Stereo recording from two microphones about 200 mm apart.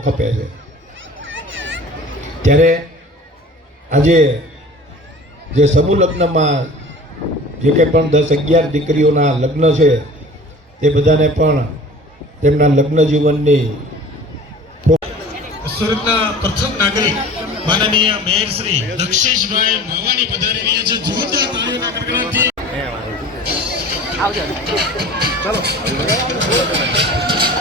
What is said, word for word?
ખપે છે. ત્યારે આજે જે સમૂહ લગ્નમાં જે કંઈ પણ દસ અગિયાર દીકરીઓના લગ્ન છે એ બધાને પણ તેમના લગ્ન જીવનની સુરતના પ્રથમ નાગરિક માનનીય મેયર શ્રી દક્ષેશભાઈ માવાની પધારી રહ્યા છે. જોરદાર તાળીઓના ગડગડાટથી આવજો. ચલો.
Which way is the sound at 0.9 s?
70° right (ahead or behind).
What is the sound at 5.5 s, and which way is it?
A man's voice, 35° right (ahead or behind).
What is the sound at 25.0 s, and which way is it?
Speech, 55° right (ahead or behind).